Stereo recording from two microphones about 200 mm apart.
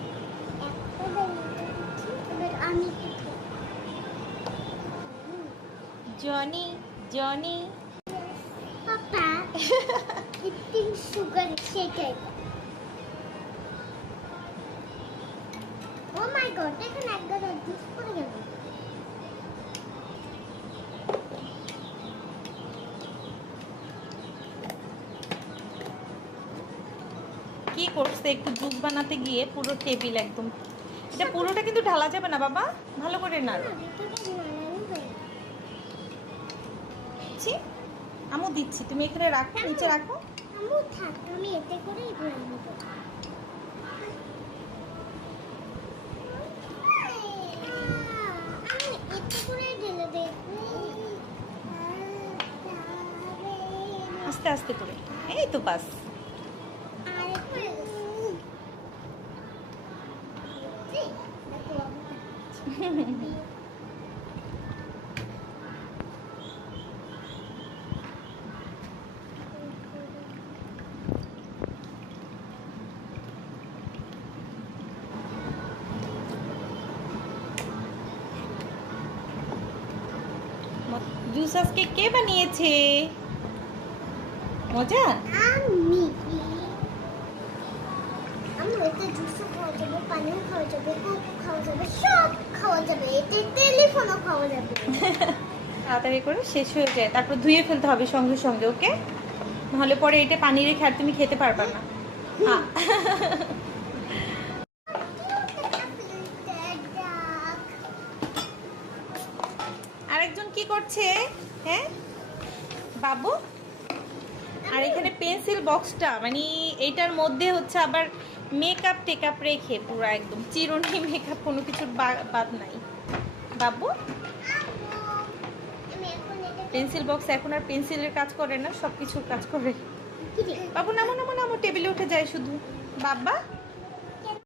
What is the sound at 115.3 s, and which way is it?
A woman's voice, 5° right (ahead or behind).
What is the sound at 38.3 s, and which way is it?
A woman's voice, 10° right (ahead or behind).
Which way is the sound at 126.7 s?
5° right (ahead or behind).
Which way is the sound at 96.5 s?
5° right (ahead or behind).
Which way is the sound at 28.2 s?
25° left (ahead or behind).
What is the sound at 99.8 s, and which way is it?
A woman's voice, 10° right (ahead or behind).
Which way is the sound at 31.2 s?
5° right (ahead or behind).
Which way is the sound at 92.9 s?
15° right (ahead or behind).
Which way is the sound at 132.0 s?
5° right (ahead or behind).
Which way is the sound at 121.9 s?
Centre (ahead or behind).